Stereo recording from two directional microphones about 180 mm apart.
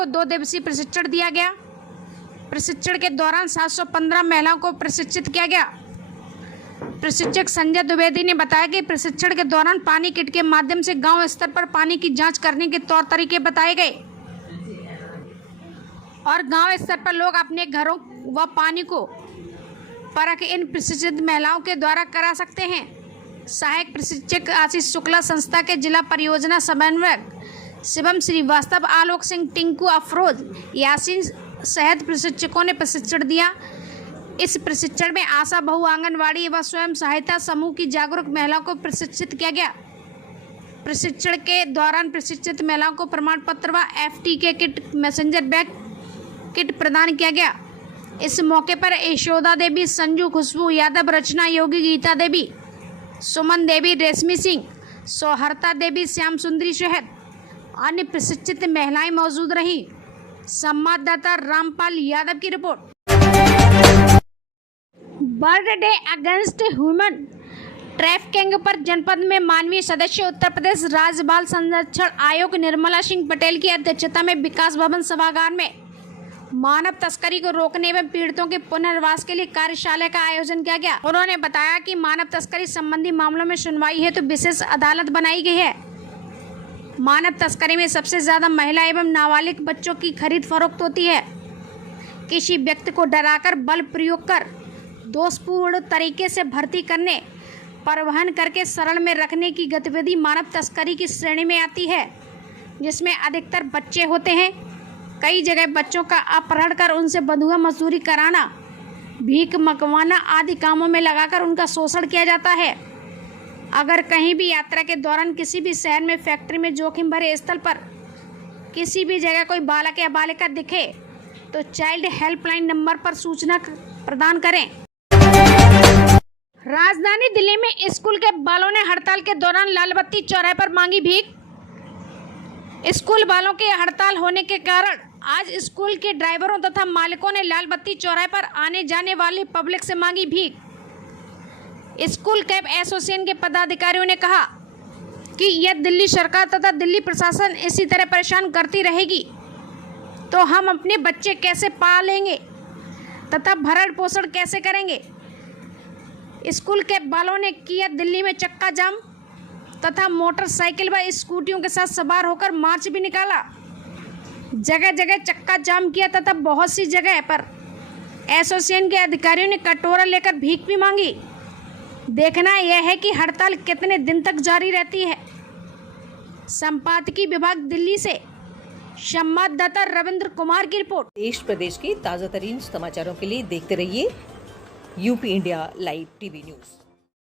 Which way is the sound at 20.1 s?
50° right (ahead or behind).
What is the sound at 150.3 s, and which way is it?
A woman's voice, 45° right (ahead or behind).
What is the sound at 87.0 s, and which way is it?
A woman's voice, 45° right (ahead or behind).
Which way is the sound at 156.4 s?
45° right (ahead or behind).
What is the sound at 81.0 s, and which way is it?
A woman's voice, 55° right (ahead or behind).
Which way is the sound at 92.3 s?
45° right (ahead or behind).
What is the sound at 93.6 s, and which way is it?
A woman's voice, 45° right (ahead or behind).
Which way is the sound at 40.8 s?
45° right (ahead or behind).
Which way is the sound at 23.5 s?
50° right (ahead or behind).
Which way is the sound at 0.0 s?
50° right (ahead or behind).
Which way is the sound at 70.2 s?
50° right (ahead or behind).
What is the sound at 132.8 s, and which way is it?
A woman's voice, 50° right (ahead or behind).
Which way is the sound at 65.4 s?
60° right (ahead or behind).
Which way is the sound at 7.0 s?
45° right (ahead or behind).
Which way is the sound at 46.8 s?
50° right (ahead or behind).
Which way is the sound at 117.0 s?
40° right (ahead or behind).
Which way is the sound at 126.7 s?
65° right (ahead or behind).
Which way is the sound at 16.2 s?
55° right (ahead or behind).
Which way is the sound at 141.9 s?
45° right (ahead or behind).